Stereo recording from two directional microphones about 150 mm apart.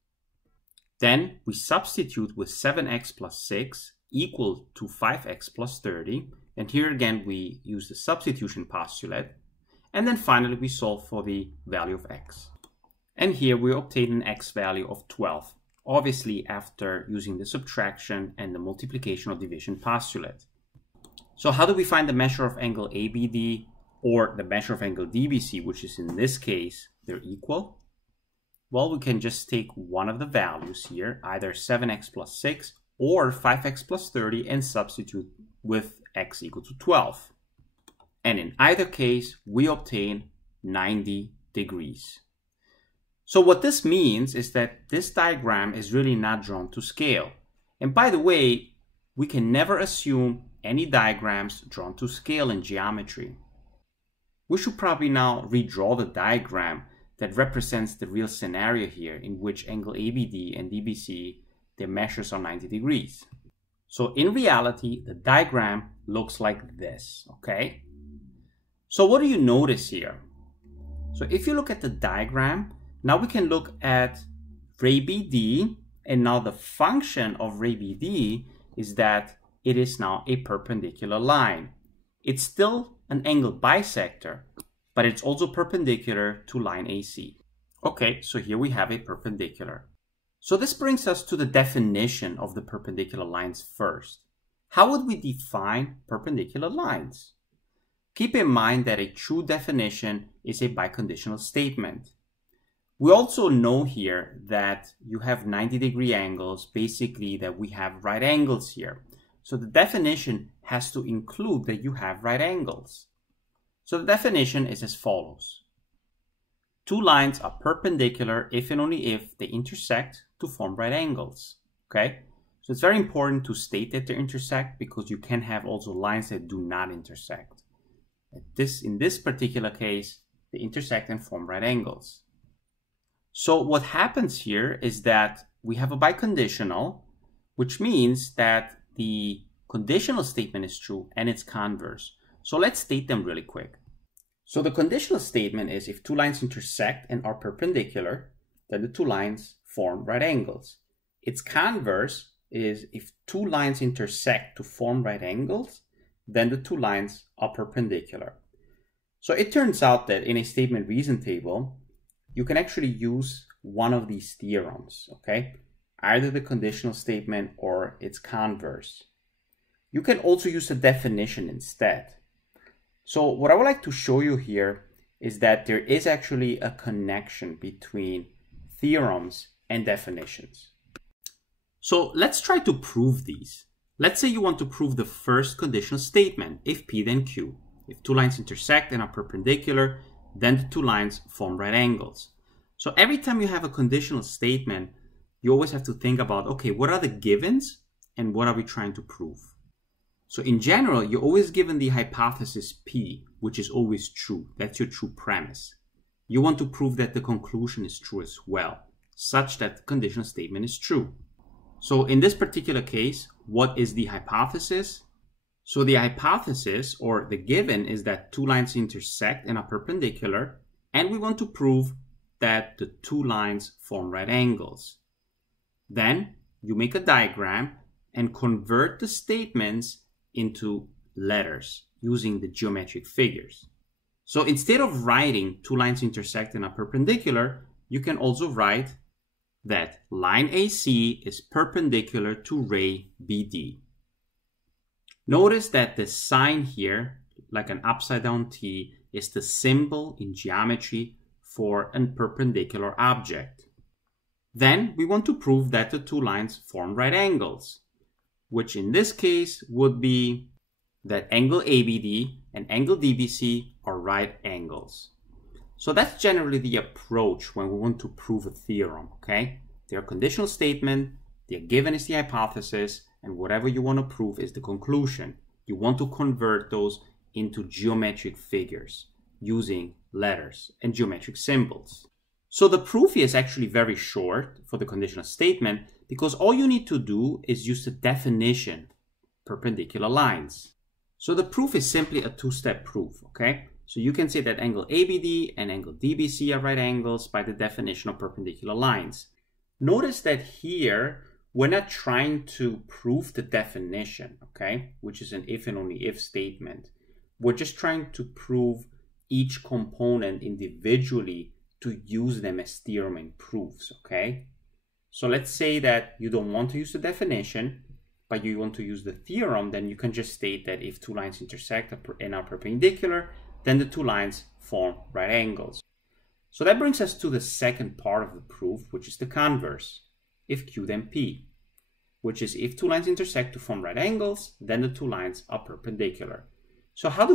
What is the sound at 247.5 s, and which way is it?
Speech, 20° left (ahead or behind).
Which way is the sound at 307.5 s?
15° left (ahead or behind).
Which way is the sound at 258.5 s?
15° left (ahead or behind).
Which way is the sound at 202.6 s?
35° left (ahead or behind).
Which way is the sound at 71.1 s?
20° left (ahead or behind).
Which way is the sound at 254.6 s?
20° left (ahead or behind).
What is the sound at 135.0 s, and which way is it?
Speech, 15° left (ahead or behind).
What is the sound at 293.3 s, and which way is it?
Speech, 20° left (ahead or behind).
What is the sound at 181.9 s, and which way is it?
Speech, 10° left (ahead or behind).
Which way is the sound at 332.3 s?
15° left (ahead or behind).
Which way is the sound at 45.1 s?
15° left (ahead or behind).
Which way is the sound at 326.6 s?
15° left (ahead or behind).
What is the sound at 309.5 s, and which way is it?
Speech, 20° left (ahead or behind).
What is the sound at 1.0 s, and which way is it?
Speech, 15° left (ahead or behind).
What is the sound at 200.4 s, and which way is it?
Speech, 20° left (ahead or behind).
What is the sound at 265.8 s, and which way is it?
Speech, 20° left (ahead or behind).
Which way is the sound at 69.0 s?
15° left (ahead or behind).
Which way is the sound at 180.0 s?
15° left (ahead or behind).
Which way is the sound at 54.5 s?
15° left (ahead or behind).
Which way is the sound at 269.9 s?
15° left (ahead or behind).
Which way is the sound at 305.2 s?
15° left (ahead or behind).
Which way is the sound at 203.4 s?
20° left (ahead or behind).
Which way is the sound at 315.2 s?
10° left (ahead or behind).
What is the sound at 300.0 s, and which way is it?
Speech, 15° left (ahead or behind).